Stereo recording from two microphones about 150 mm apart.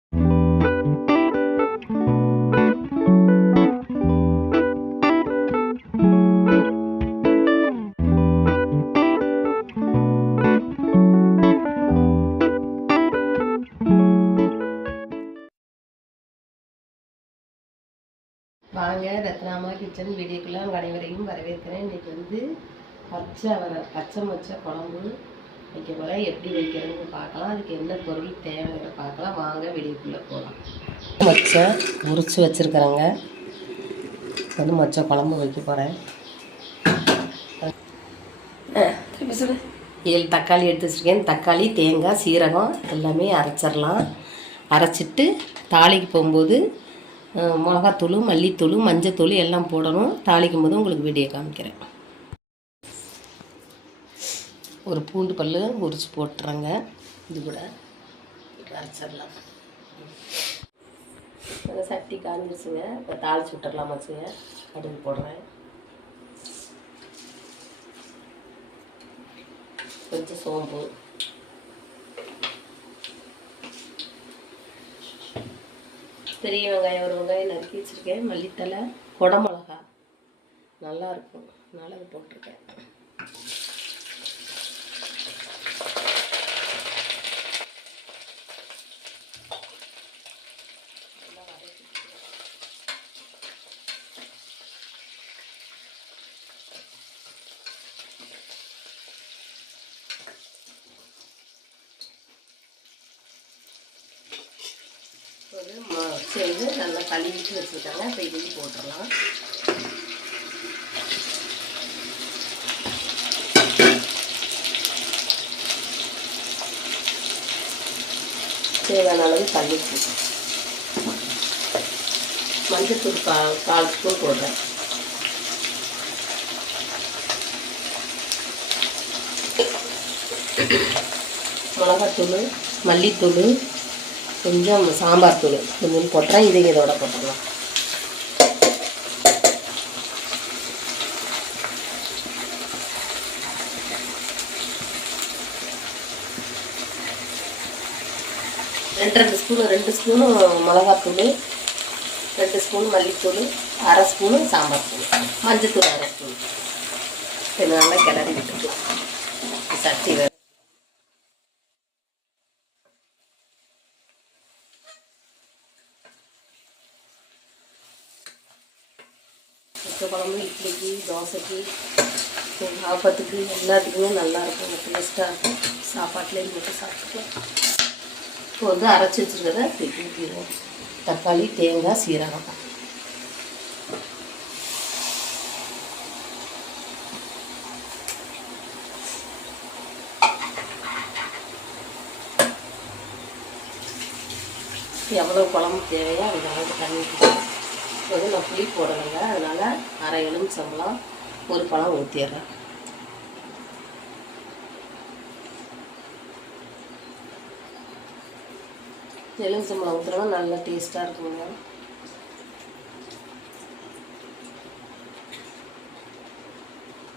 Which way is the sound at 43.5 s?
35° right (ahead or behind).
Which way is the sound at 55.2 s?
30° right (ahead or behind).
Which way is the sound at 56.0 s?
50° right (ahead or behind).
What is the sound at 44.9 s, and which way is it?
Speech, 60° right (ahead or behind).